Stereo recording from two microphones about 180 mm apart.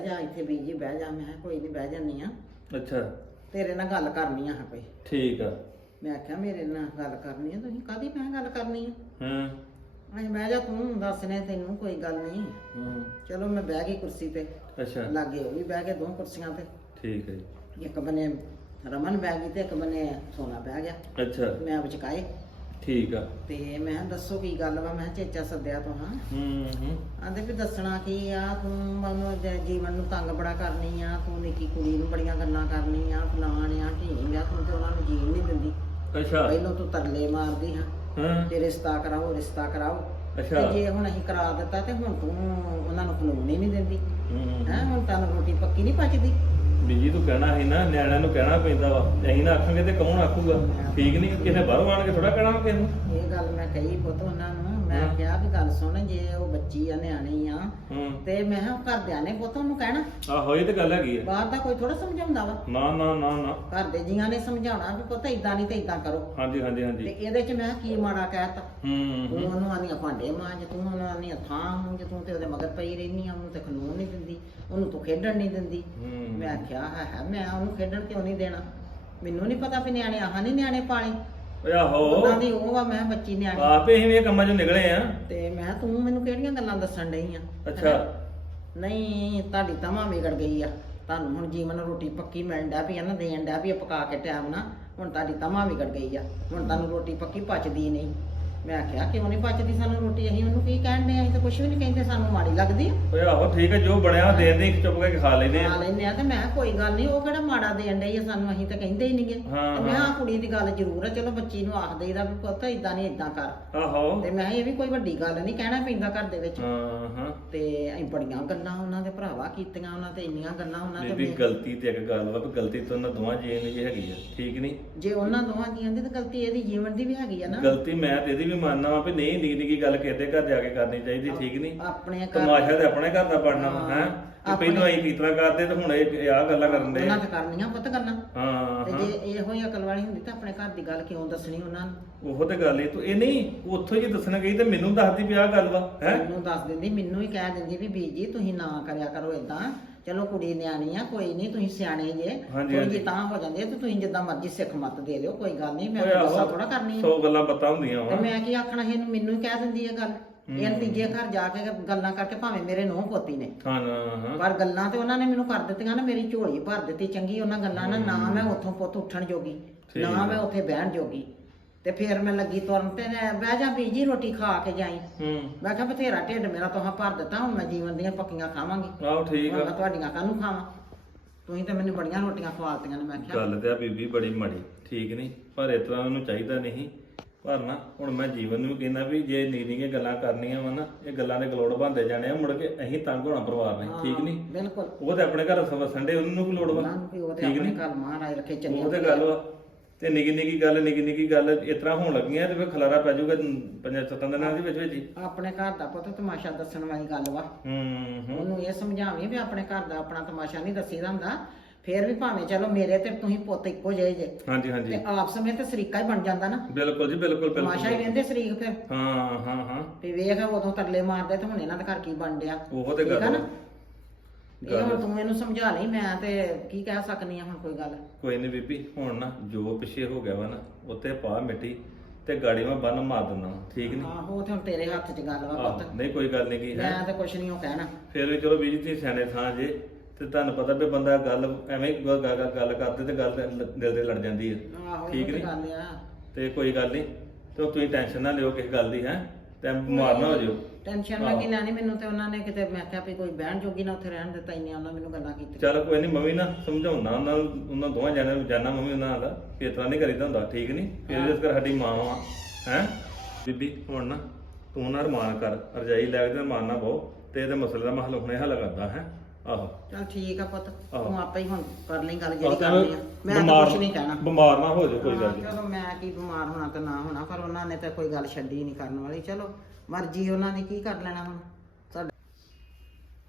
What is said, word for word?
ਜਾਂ ਇੱਥੇ ਬੀਜੀ ਬਹਿ ਜਾ। ਮੈਂ ਕੋਈ ਨਹੀਂ ਬਹਿ ਜਾਨੀ ਆ। ਅੱਛਾ ਤੇਰੇ ਨਾਲ ਗੱਲ ਕਰਨੀ ਆ ਕੋਈ। ਠੀਕ ਆ। ਮੈਂ ਆਖਿਆ ਮੇਰੇ ਨਾਲ ਗੱਲ ਕਰਨੀ ਆ। ਤੁਸੀਂ ਕਾਹਦੀ ਮੈਂ ਗੱਲ ਕਰਨੀ ਆ? ਹੂੰ ਅਜ ਬਹਿ ਜਾ ਤੂੰ ਦੱਸਨੇ ਤੈਨੂੰ ਕੋਈ ਗੱਲ ਨਹੀਂ। ਹੂੰ ਚਲੋ ਮੈਂ ਬਹਿ ਗਈ ਕੁਰਸੀ ਤੇ। ਅੱਛਾ ਲਾਗੇ ਉਹ ਵੀ ਬਹਿ ਕੇ ਦੋ ਕੁਰਸੀਆਂ ਤੇ। ਠੀਕ ਹੈ ਜੀ। ਇੱਕ ਬੰਨੇ ਰਮਨ ਬਹਿ ਗਈ ਤੇ ਇੱਕ ਬੰਨੇ ਸੋਨਾ ਬਹਿ ਗਿਆ। ਅੱਛਾ ਮੈਂ ਵਿਚਕਾਏ। ਠੀਕ ਆ। ਤੇ ਮੈਂ ਦੱਸੋ ਕੀ ਗੱਲ ਵਾ? ਮੈਂ ਚੇਚਾ ਸੱਦਿਆ ਤੋਂ। ਹਾਂ ਹੂੰ ਹੂੰ ਆਂਦੇ ਵੀ ਦੱਸਣਾ ਕੀ ਆ? ਤੂੰ ਮੈਨੂੰ ਜੀਵਨ ਨੂੰ ਤੰਗ ਬੜਾ ਕਰਨੀ ਆ। ਤੂੰ ਨਿੱਕੀ ਕੁੜੀ ਨੂੰ ਬੜੀਆਂ ਗੱਲਾਂ ਕਰਨੀ ਆ। ਫਲਾਣ ਆ ਢੀਂਗ ਆ। ਤੂੰ ਤੇ ਉਹਨਾਂ ਨੂੰ ਜੀਣ ਨਹੀਂ ਦਿੰਦੀ। ਅੱਛਾ ਪਹਿਲਾਂ ਤੂੰ ਤਰਲੇ ਮਾਰਦੀ ਹਾਂ ਤੇ ਰਿਸ਼ਤਾ ਕਰਾਓ ਰਿਸ਼ਤਾ ਕਰਾਓ। ਅੱਛਾ ਜੇ ਹੁਣ ਅਸੀਂ ਕਰਾ ਦਿੱਤਾ ਤੇ ਹੁਣ ਤੂੰ ਉਹਨਾਂ ਨੂੰ ਖਲੋਣ ਹੀ ਨਹੀਂ ਦਿੰਦੀ। ਹੈਂ ਹੁਣ ਤੈਨੂੰ ਰੋਟੀ ਪੱਕੀ ਨਹੀਂ ਪਚਦੀ। ਬੀਜੀ ਤੂੰ ਕਹਿਣਾ ਸੀ ਨਾ ਨਿਆਣਿਆਂ ਨੂੰ ਕਹਿਣਾ ਪੈਂਦਾ ਵਾ। ਅਸੀਂ ਨਾ ਆਖਾਂਗੇ ਤੇ ਕੌਣ ਆਖੂਗਾ? ਠੀਕ ਨਹੀਂ ਕਿਸੇ ਬਾਹਰੋਂ ਆਣ ਕੇ ਥੋੜਾ ਕਹਿਣਾ ਕਿਸੇ ਨੂੰ। ਇਹ ਗੱਲ ਮੈਂ ਕਹੀ ਪੁੱਤ ਉਹਨਾਂ ਨੂੰ। ਮੈਂ ਕਿਹਾ ਵੀ ਗੱਲ ਸੁਣ ਜੇ ਉਹ ਬੱਚੀ ਆ ਨਿਆਣੀ ਆ ਤੇ ਮੈਂ ਕਿਹਾ ਘਰਦਿਆਂ ਨੇ ਪੁੱਤ ਉਹਨੂੰ ਕਹਿਣਾ। ਆਹੋ ਇਹ ਤੇ ਗੱਲ ਹੈਗੀ ਆ। ਬਾਹਰ ਦਾ ਕੋਈ ਥੋੜਾ ਸਮਝਾਉਂਦਾ ਵਾ। ਨਾ ਨਾ ਨਾ ਨਾ ਘਰ ਦੇ ਜੀਆਂ ਨੇ ਸਮਝਾਉਣਾ ਵੀ ਪੁੱਤ ਏਦਾਂ ਨਹੀਂ ਤੇ ਏਦਾਂ ਕਰੋ। ਹਾਂਜੀ ਹਾਂਜੀ ਹਾਂਜੀ ਤੇ ਇਹਦੇ ਚ ਮੈਂ ਕੀ ਮਾੜਾ ਕਹਿਤਾ? ਤੂੰ ਉਹਨੂੰ ਆਨੀਆਂ ਭਾਂਡੇ ਮਾਂਜ, ਤੂੰ ਉਹਨੂੰ ਆਨੀਆਂ ਥਾਂ ਹੁੰਜ, ਤੂੰ ਤੇ ਉਹਦੇ ਮਗਰ ਪਈ ਰਹਿਨੀ ਆ। ਉਹਨੂੰ ਤੇ ਖਲੋਣ ਨਹੀਂ ਦਿੰਦੀ, ਉਹਨੂੰ ਤੂੰ ਖੇਡਣ ਨਹੀਂ ਦਿੰਦੀ। ਮੈਂ ਆਖਿਆ ਹੈ ਮੈਂ ਉਹਨੂੰ ਖੇਡਣ ਕਿਉਂ ਨਹੀਂ ਦੇਣਾ? ਮੈਨੂੰ ਨਹੀਂ ਪਤਾ ਵੀ ਨਿਆਣੇ ਆਹ ਨਹੀਂ ਨਿਆਣੇ ਪਾਲੇ। ਆਹੋ ਉਹਨਾਂ ਦੀ ਉਹ ਵਾ ਮੈਂ ਬੱਚੀ ਨਿਆਣੀ ਆਪੇ ਅਸੀਂ ਇਹ ਕੰਮਾਂ ਚੋਂ ਨਿਕਲੇ ਆ। ਤੇ ਮੈਂ ਤੂੰ ਮੈਨੂੰ ਕਿਹੜੀਆਂ ਗੱਲਾਂ ਦੱਸਣ ਡਈ ਆ? ਅੱਛਾ ਨਹੀਂ ਤੁਹਾਡੀ ਤਮਾਂ ਵਿਗੜ ਗਈ ਆ। ਤੁਹਾਨੂੰ ਹੁਣ ਜੀਵਨ ਰੋਟੀ ਪੱਕੀ ਮਿਲਣ ਡਿਆ ਵੀ ਇਹਨਾਂ ਦੇਣ ਡਿਆ ਵੀ ਪਕਾ ਕੇ ਟਾਈਮ ਨਾਲ। ਹੁਣ ਤੁਹਾਡੀ ਤਮਾਂ ਵਿਗੜ ਗਈ ਆ। ਹੁਣ ਤੁਹਾਨੂੰ ਰੋਟੀ ਪੱਕੀ ਪਚਦੀ ਨਹੀਂ। ਮੈਂ ਆਖਿਆ ਕਿਉਂ ਨਹੀਂ ਪਚਦੀ ਸਾਨੂੰ ਰੋਟੀ? ਅਸੀਂ ਉਹਨੂੰ ਕੀ ਕਹਿਣ ਡਏ? ਅਸੀਂ ਤਾਂ ਕੁਛ ਵੀ ਨਹੀਂ ਕਹਿੰਦੇ। ਸਾਨੂੰ ਮਾੜੀ ਲੱਗਦੀ ਆ। ਆਹੋ ਠੀਕ ਹੈ ਜੋ ਬਣਿਆ ਦੇ ਦੇ ਚੁੱਪ ਕਰਕੇ ਖਾ ਲੈਂਦੇ ਆ ਖਾ ਲੈਂਦੇ ਆ। ਤੇ ਮੈਂ ਕੋਈ ਗੱਲ ਨਹੀਂ ਉਹ ਕਿਹੜਾ ਮਾੜਾ ਦੇਣ ਡਈ ਆ ਸਾਨੂੰ? ਅਸੀਂ ਤਾਂ ਕਹਿੰਦੇ ਹੀ ਨਹੀਂਗੇ। ਮੈਂ ਆ ਕੁੜੀ ਦੀ ਗੱਲ ਜ਼ਰੂਰ ਆ। ਚਲੋ ਬੱਚੀ ਨੂੰ ਆਖ ਦੇਈਦਾ ਵੀ ਪੁੱਤ ਏਦਾਂ ਨਹੀਂ ਏਦਾਂ ਕਰ। ਆਹੋ ਤੇ ਮੈਂ ਇਹ ਵੀ ਕੋਈ ਵੱਡੀ ਗੱਲ ਨਹੀਂ ਕਹਿਣਾ ਪੈਂਦਾ ਘਰ ਦੇ ਵਿੱਚ। ਤੇ ਅਸੀਂ ਬੜੀਆਂ ਗੱਲਾਂ ਉਹਨਾਂ ਦੇ ਭਰਾਵਾ ਕੀਤੀਆਂ। ਉਹਨਾਂ ਤੇ ਇੰਨੀਆਂ ਗੱਲਾਂ ਉਹਨਾਂ ਤੇ ਵੀ ਗਲਤੀ ਤੇ ਇੱਕ ਗੱਲ ਵਾ ਵੀ ਗਲਤੀ ਤਾਂ ਉਹਨਾਂ ਦੋਵਾਂ ਜੀਆਂ ਦੀ ਹੈਗੀ ਆ। ਠੀਕ ਨਹੀਂ ਜੇ ਉਹਨਾਂ ਦੋਵਾਂ ਜੀਆਂ ਦੀ ਤਾਂ ਗਲਤੀ ਇਹਦੀ ਜੀਵਨ ਦੀ ਵੀ ਹੈਗੀ ਆ ਨਾ। ਗਲਤੀ ਮੈਂ ਤੇ ਇਹਦੀ ਵੀ ਮੰਨਦਾ ਵਾ ਵੀ ਨਹੀਂ ਨਿੱਕੀ ਨਿੱਕੀ ਗੱਲ ਕਿਸੇ ਦੇ ਘਰ ਜਾ ਕੇ ਕਰਨੀ ਚਾਹੀਦੀ। ਠੀਕ ਨਹੀਂ ਆਪਣੇ ਤਮਾਸ਼ਾ ਤੇ ਆਪਣੇ ਘਰ ਦਾ ਬਣਨਾ ਹੈ। ਪਹਿਲਾਂ ਅਸੀਂ ਕੀਤਰਾ ਕਰਦੇ ਤੇ ਹੁਣ ਇਹ ਆਹ ਗੱਲਾਂ ਕਰਨ ਦੇ ਉਹਨਾਂ ਤੇ ਕਰਨੀਆਂ ਪੁੱਤ ਗੱਲਾਂ। ਹਾਂ ਤੇ ਜੇ ਇਹੋ ਹੀ ਅਕਲ ਵਾਲੀ ਹੁੰਦੀ ਤਾਂ ਆਪਣੇ ਘਰ ਦੀ ਗੱਲ ਕਿਉਂ ਦੱਸਣੀ ਉਹਨਾਂ ਨੂੰ? ਉਹ ਤੇ ਗੱਲ ਇਹ ਤੂੰ ਇਹ ਨਹੀਂ ਉੱਥੋਂ ਹੀ ਦੱਸਣ ਗਈ ਤੇ ਮੈਨੂੰ ਦੱਸਦੀ ਵੀ ਆਹ ਗੱਲ ਵਾ। ਹੈ ਮੈਨੂੰ ਦੱਸ ਦਿੰਦੀ, ਮੈਨੂੰ ਹੀ ਕਹਿ ਦਿੰਦੀ ਵੀ ਬੀਜੀ ਤੁਸੀਂ ਨਾ ਕਰਿਆ ਕਰੋ ਏਦਾਂ। ਚਲੋ ਕੁੜੀ ਨਿਆਣੀ ਆ ਕੋਈ ਨਹੀਂ ਤੁਸੀਂ ਸਿਆਣੇ ਜੇ ਥੋੜੀ ਜਿਹੀ ਤਾਂ ਹੋ ਜਾਂਦੇ ਤੇ ਤੁਸੀਂ ਜਿੱਦਾਂ ਮਰਜ਼ੀ ਸਿੱਖ ਮੱਤ ਦੇ ਦਿਓ ਕੋਈ ਗੱਲ ਨਹੀਂ। ਮੈਂ ਗੁੱਸਾ ਥੋੜਾ ਕਰਨੀ ਆ। ਸੌ ਗੱਲਾਂ ਪਤਾ ਹੁੰਦੀਆਂ ਵਾ। ਮੈਂ ਕੀ ਆਖਣਾ ਇਹਨੂੰ? ਮੈਨੂੰ ਹੀ ਕਹਿ ਦਿੰਦੀ ਇਹ ਗੱਲ। ਇਹ ਨਤੀਜੇ ਘਰ ਜਾ ਕੇ ਗੱਲਾਂ ਕਰਕੇ ਭਾਵੇਂ ਮੇਰੇ ਨੂੰਹ ਪੋਤੀ ਨੇ ਪਰ ਗੱਲਾਂ ਤੇ ਉਹਨਾਂ ਨੇ ਮੈਨੂੰ ਕਰ ਦਿੱਤੀਆਂ ਨਾ। ਮੇਰੀ ਝੋਲੀ ਭਰ ਦਿੱਤੀ ਚੰਗੀ ਉਹਨਾਂ ਗੱਲਾਂ ਨਾਲ। ਨਾ ਮੈਂ ਉੱਥੋਂ ਪੁੱਤ ਉੱਠਣ ਜੋਗੀ, ਨਾ ਮੈਂ ਉੱਥੇ ਬਹਿਣ ਜੋਗੀ। ਤੇ ਫੇਰ ਮੈਂ ਲੱਗੀ ਤੁਰਨ ਤੇ ਬਹਿ ਜਾ ਬੀਜੀ ਰੋਟੀ ਖਾ ਕੇ ਜਾਈ। ਮੈਂ ਕਿਹਾ ਬਥੇਰਾ ਢਿੱਡ ਮੇਰਾ ਤੁਹਾਂ ਭਰ ਦਿੱਤਾ। ਹੁਣ ਮੈਂ ਜੀਵਨ ਦੀਆਂ ਪੱਕੀਆਂ ਖਾਵਾਂਗੀ। ਆਹੋ ਠੀਕ ਆ। ਮੈਂ ਤੁਹਾਡੀਆਂ ਕਾਹਨੂੰ ਖਾਵਾਂ? ਤੁਸੀਂ ਤਾਂ ਮੈਨੂੰ ਬੜੀਆਂ ਰੋਟੀਆਂ ਖਵਾਲਤੀਆਂ ਨੇ। ਮੈਂ ਕਿਹਾ ਗੱਲ ਤੇ ਆ ਬੀਬੀ ਬੜੀ ਮਾੜੀ। ਠੀਕ ਨਹੀਂ ਪਰ ਇਸ ਤਰ੍ਹਾਂ ਉਹਨੂੰ ਚਾਹੀਦਾ ਨਹੀਂ। ਪਰ ਨਾ ਹੁਣ ਮੈਂ ਜੀਵਨ ਨੂੰ ਕਹਿੰਦਾ ਵੀ ਜੇ ਨੀਨੀਆਂ ਗੱਲਾਂ ਕਰਨੀਆਂ ਵਾ ਨਾ ਇਹ ਗੱਲਾਂ ਦੇ ਗਲੋੜ ਬਣਦੇ ਜਾਣੇ ਆ। ਮੁੜ ਕੇ ਅਸੀਂ ਤੰਗ ਹੋਣਾ ਪਰਿਵਾਰ ਨੇ। ਠੀਕ ਨਹੀਂ ਬਿਲਕੁਲ ਉਹ ਤੇ ਆਪਣੇ ਘਰ ਸੰਡੇ ਉਹਨੂੰ ਕੀ ਲੋੜ ਵਾ? ਠੀਕ ਨਹੀਂ ਘਰ ਮਹਾਰਾਜ ਰੱਖੇ ਚੰਗੇ ਉਹ ਤੇ ਗੱਲ ਵਾ। ਤੇ ਨਿੱਕੀ ਨਿੱਕੀ ਗੱਲ ਨਿੱਕੀ ਨਿੱਕੀ ਗੱਲ ਇਸ ਤਰ੍ਹਾਂ ਹੋਣ ਲੱਗੀਆਂ ਤੇ ਫਿਰ ਖਲਾਰਾ ਪੈ ਜਾਊਗਾ ਪੰਜਾਂ ਸੱਤਾਂ ਦਿਨਾਂ ਦੇ ਵਿੱਚ ਵਿੱਚ ਹੀ। ਆਪਣੇ ਘਰ ਦਾ ਪੁੱਤ ਤਮਾਸ਼ਾ ਦੱਸਣ ਵਾਲੀ ਗੱਲ ਵਾ। ਹੂੰ ਉਹਨੂੰ ਇਹ ਸਮਝਾਵੀਂ ਵੀ ਆਪਣੇ ਘਰ ਦਾ ਆਪਣਾ ਤਮਾਸ਼ਾ ਨਹੀਂ ਦੱਸੀਦਾ ਹੁੰਦਾ। ਫੇਰ ਵੀ ਭਾਵੇਂ ਚਲੋ ਮੇਰੇ ਤੇ ਤੁਸੀਂ ਪੁੱਤ ਇੱਕੋ ਜਿਹੇ ਜੇ। ਹਾਂਜੀ ਹਾਂਜੀ ਤੇ ਆਪਸ ਵਿੱਚ ਤੇ ਸਰੀਕਾ ਹੀ ਬਣ ਜਾਂਦਾ ਨਾ। ਬਿਲਕੁਲ ਜੀ ਬਿਲਕੁਲ ਬਿਲਕੁਲ ਤਮਾਸ਼ਾ ਹੀ ਵੇਂਦੇ ਸਰੀਕ ਫਿਰ। ਹਾਂ ਹਾਂ ਹਾਂ ਤੇ ਵੇਖ ਉਦੋਂ ਤਰਲੇ ਮਾਰਦੇ ਤੇ ਹੁਣ ਇਹਨਾਂ ਦਾ ਘਰ ਕੀ ਬਣ ਡਿਆ। ਉਹ ਤੇ ਗੱਲ ਇਹ ਹੁਣ ਤੂੰ ਇਹਨੂੰ ਸਮਝਾ ਲਈ। ਮੈਂ ਤੇ ਕੀ ਕਹਿ ਸਕਨੀ ਆ ਹੁਣ ਕੋਈ ਗੱਲ। ਕੋਈ ਨਹੀਂ ਬੀਬੀ ਹੁਣ ਨਾ ਜੋ ਪਿੱਛੇ ਹੋ ਗਿਆ ਵਾ ਨਾ ਉੱਤੇ ਪਾ ਮਿੱਟੀ ਤੇ ਗਾੜੀ ਮੈਂ ਬੰਨ ਮਾਰ ਦਿੰਦਾ। ਠੀਕ ਨਹੀਂ ਆਹੋ ਤੇ ਹੁਣ ਤੇਰੇ ਹੱਥ 'ਚ ਗੱਲ ਵਾ ਪੁੱਤ। ਨਹੀਂ ਕੋਈ ਗੱਲ ਨਹੀਂ ਕੀ ਹੈ ਮੈਂ ਤੇ ਕੁਛ ਨਹੀਂ ਉਹ ਕਹਿਣਾ। ਫੇਰ ਵੀ ਚਲੋ ਬੀਜੀ ਤੁਸੀਂ ਸਿਆਣੇ ਥਾਂ ਜੇ ਤੇ ਤੁਹਾਨੂੰ ਪਤਾ ਵੀ ਬੰਦਾ ਗੱਲ ਐਵੇਂ ਗੱਲ ਕਰਦੇ ਤੇ ਗੱਲ ਦਿਲ ਤੇ ਲੜ ਜਾਂਦੀ ਹੈ। ਠੀਕ ਨਹੀਂ ਤੇ ਕੋਈ ਗੱਲ ਨਹੀਂ ਤੇ ਤੁਸੀਂ ਟੈਨਸ਼ਨ ਨਾ ਲਿਓ ਕਿਸੇ ਗੱਲ ਦੀ। ਹੈ ਤੇ ਮਾਰਨਾ ਹੋ ਜਾਓ। ਟੈਨਸ਼ਨ ਲੱਗੀ ਲੈਣੀ ਮੈਨੂੰ ਤੇ ਉਹਨਾਂ ਨੇ ਕਿਤੇ ਮੈਂ ਕਿਹਾ ਵੀ ਕੋਈ ਬਹਿਣ ਜੋਗੀ ਨਾ ਉੱਥੇ ਰਹਿਣ ਦਿੱਤਾ। ਇੰਨੀਆਂ ਉਹਨਾਂ ਮੈਨੂੰ ਗੱਲਾਂ ਕੀਤੀਆਂ। ਚੱਲ ਕੋਈ ਨਹੀਂ ਮੰਮੀ ਨਾ ਸਮਝਾਉਣਾ ਉਹਨਾਂ ਉਹਨਾਂ ਦੋਵਾਂ ਜਾਣਿਆਂ ਨੂੰ ਜਾਣਾ ਮੰਮੀ ਉਹਨਾਂ ਦਾ ਵੀ ਇਸ ਤਰ੍ਹਾਂ ਨਹੀਂ ਕਰੀਦਾ ਹੁੰਦਾ। ਠੀਕ ਨਹੀਂ ਫਿਰ ਇਸ ਕਰ ਸਾਡੀ ਮਾਂ ਵਾ। ਹੈ ਬੀਬੀ ਹੁਣ ਨਾ ਤੂੰ ਨਾ ਰਮਾਨ ਕਰ ਰਜਾਈ ਲੈ ਕੇ ਰਮਾਨ ਨਾ ਬਹੁ ਤੇ ਇਹਦੇ ਮਸਲੇ ਦਾ ਹੱਲ ਹੁਣੇ ਹੱਲ ਕਰਦਾ। ਹੈ ਆਹੋ ਚੱਲ ਠੀਕ ਆ ਪੁੱਤ ਤੂੰ ਆਪੇ ਹੀ ਹੁਣ ਕਰ ਲਈ ਗੱਲ ਜਿਹੜੀ ਕਰਨੀ ਆ। ਮੈਂ ਤਾਂ ਕੁਛ ਨਹੀਂ ਕਹਿਣਾ। ਬਿਮਾਰ ਨਾ ਹੋ ਜਾ ਕੋਈ ਗੱਲ ਨਹੀਂ। ਚਲੋ ਮੈਂ ਕੀ ਬਿਮਾਰ ਹੋਣਾ ਤੇ ਨਾ ਹੋਣਾ ਪਰ ਉਹਨਾਂ ਨੇ ਤਾਂ ਕੋਈ ਗੱਲ ਛੱਡੀ ਨਹੀਂ ਕਰਨ ਵਾਲੀ। ਚਲੋ ਮਰਜ਼ੀ ਉਹਨਾਂ ਦੀ ਕੀ ਕਰ ਲੈਣਾ ਹੁਣ।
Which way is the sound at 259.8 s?
15° left (ahead or behind).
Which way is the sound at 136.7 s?
Centre (ahead or behind).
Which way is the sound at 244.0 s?
15° left (ahead or behind).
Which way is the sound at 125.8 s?
Centre (ahead or behind).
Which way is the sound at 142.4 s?
15° left (ahead or behind).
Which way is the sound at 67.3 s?
Centre (ahead or behind).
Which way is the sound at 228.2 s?
15° left (ahead or behind).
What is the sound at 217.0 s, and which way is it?
Speech, 15° left (ahead or behind).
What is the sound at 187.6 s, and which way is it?
A man's voice, 65° left (ahead or behind).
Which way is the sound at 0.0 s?
Centre (ahead or behind).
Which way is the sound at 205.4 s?
Centre (ahead or behind).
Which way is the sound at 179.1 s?
10° left (ahead or behind).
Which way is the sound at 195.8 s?
15° left (ahead or behind).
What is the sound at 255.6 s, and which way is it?
A man's voice, 10° left (ahead or behind).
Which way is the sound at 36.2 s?
5° left (ahead or behind).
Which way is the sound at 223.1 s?
Centre (ahead or behind).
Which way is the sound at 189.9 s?
70° left (ahead or behind).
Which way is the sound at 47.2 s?
5° left (ahead or behind).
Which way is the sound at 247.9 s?
15° left (ahead or behind).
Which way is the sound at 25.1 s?
Centre (ahead or behind).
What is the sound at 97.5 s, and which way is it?
A woman's voice, centre (ahead or behind).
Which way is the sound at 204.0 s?
10° left (ahead or behind).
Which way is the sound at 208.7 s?
Centre (ahead or behind).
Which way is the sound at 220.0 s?
Centre (ahead or behind).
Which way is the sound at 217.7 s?
Centre (ahead or behind).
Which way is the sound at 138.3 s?
10° left (ahead or behind).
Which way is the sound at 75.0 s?
5° left (ahead or behind).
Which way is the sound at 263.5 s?
10° left (ahead or behind).